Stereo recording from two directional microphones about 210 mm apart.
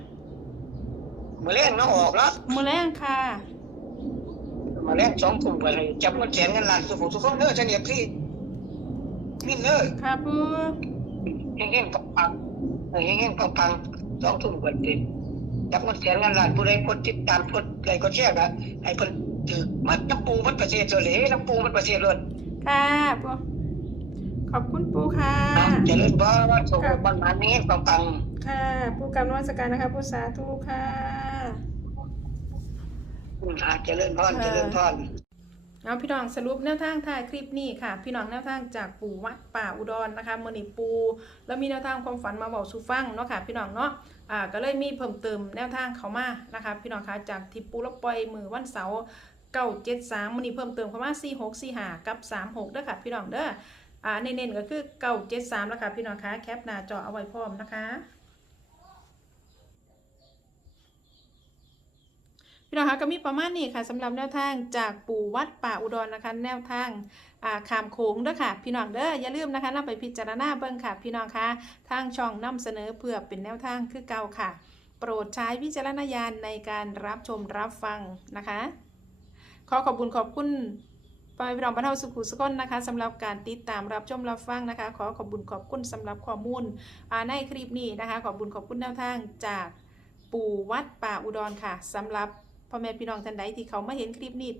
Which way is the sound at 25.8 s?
50° right (ahead or behind).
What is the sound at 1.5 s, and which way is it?
Speech, 50° right (ahead or behind).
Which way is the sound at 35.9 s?
Centre (ahead or behind).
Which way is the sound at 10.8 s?
50° right (ahead or behind).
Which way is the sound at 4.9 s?
50° right (ahead or behind).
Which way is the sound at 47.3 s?
Centre (ahead or behind).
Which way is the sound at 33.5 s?
55° right (ahead or behind).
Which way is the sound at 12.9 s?
50° right (ahead or behind).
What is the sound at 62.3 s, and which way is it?
A woman's voice, centre (ahead or behind).